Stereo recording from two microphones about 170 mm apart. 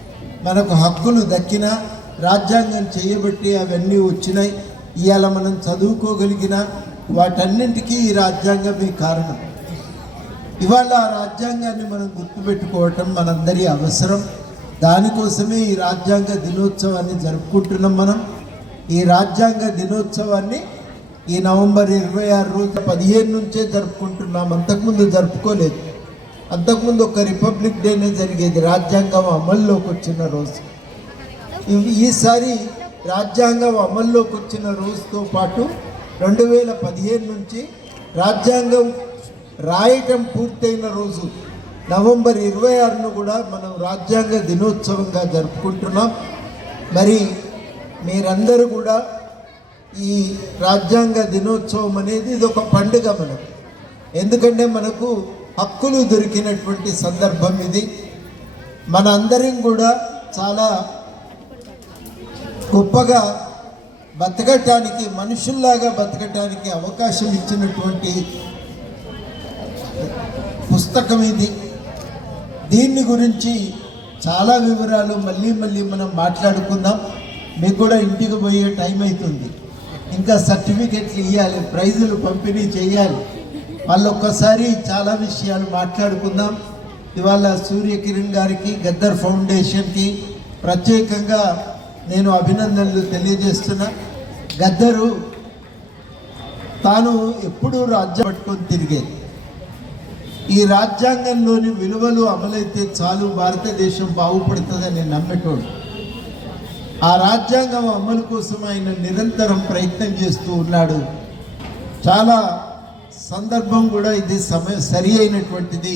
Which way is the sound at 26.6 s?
20° left (ahead or behind).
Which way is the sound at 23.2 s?
20° left (ahead or behind).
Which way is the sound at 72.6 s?
20° left (ahead or behind).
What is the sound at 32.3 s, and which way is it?
Speech, 20° left (ahead or behind).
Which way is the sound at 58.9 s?
20° left (ahead or behind).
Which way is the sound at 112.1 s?
15° left (ahead or behind).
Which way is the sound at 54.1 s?
20° left (ahead or behind).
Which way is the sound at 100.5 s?
20° left (ahead or behind).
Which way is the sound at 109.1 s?
15° left (ahead or behind).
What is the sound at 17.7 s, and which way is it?
A man's voice, 20° left (ahead or behind).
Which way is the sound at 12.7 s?
20° left (ahead or behind).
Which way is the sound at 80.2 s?
15° left (ahead or behind).